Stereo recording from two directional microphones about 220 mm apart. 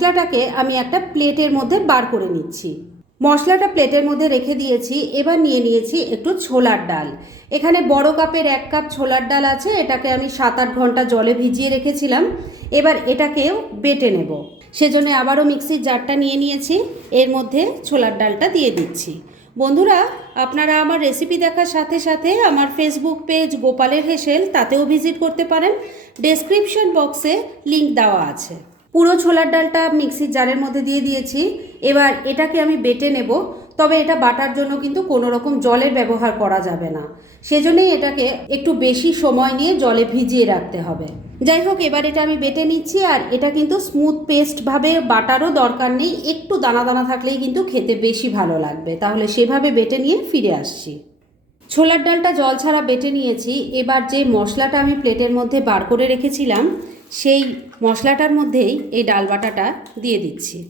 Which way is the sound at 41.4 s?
20° right (ahead or behind).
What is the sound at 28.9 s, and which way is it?
A woman's voice, 10° right (ahead or behind).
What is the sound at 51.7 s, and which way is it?
A woman's voice, 25° right (ahead or behind).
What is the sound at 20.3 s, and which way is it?
A woman's voice, 40° right (ahead or behind).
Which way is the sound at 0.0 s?
15° right (ahead or behind).